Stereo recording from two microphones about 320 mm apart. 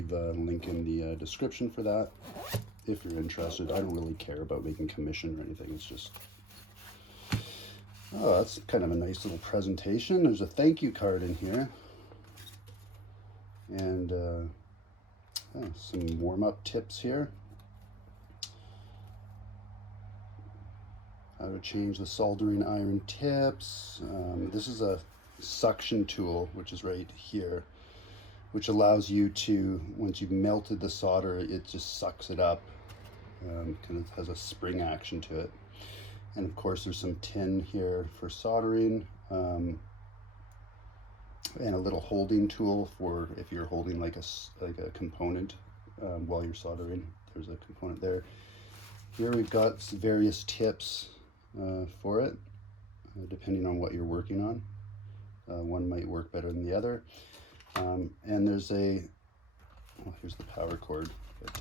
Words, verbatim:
The link in the uh, description for that if you're interested. I don't really care about making commission or anything. It's just, oh, that's kind of a nice little presentation. There's a thank you card in here, and uh, oh, some warm-up tips here. How to change the soldering iron tips. Um, this is a suction tool, which is right here, which allows you to, once you've melted the solder, it just sucks it up. Um, kind of has a spring action to it. And of course there's some tin here for soldering, um, and a little holding tool for if you're holding like a, like a component um, while you're soldering. There's a component there. Here we've got various tips uh, for it, uh, depending on what you're working on. Uh, one might work better than the other. Um, and there's a, well, here's the power cord.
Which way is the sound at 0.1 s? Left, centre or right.
Centre.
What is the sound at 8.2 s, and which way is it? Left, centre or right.
Speech, centre.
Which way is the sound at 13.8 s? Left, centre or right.
Left.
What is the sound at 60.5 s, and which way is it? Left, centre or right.
Speech, left.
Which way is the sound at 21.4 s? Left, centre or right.
Centre.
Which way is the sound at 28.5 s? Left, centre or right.
Left.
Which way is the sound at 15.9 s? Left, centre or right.
Left.